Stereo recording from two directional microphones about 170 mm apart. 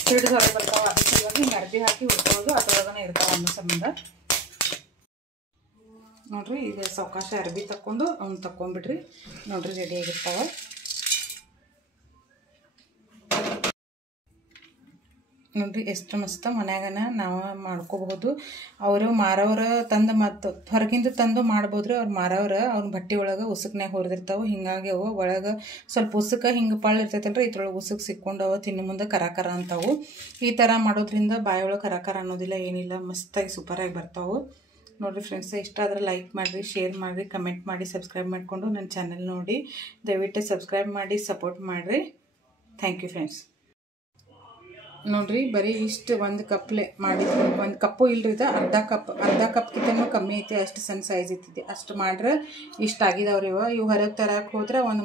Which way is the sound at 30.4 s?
25° right (ahead or behind).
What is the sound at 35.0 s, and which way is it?
Speech, 20° right (ahead or behind).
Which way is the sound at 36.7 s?
20° right (ahead or behind).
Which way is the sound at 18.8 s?
20° right (ahead or behind).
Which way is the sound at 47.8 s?
25° right (ahead or behind).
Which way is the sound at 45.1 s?
30° right (ahead or behind).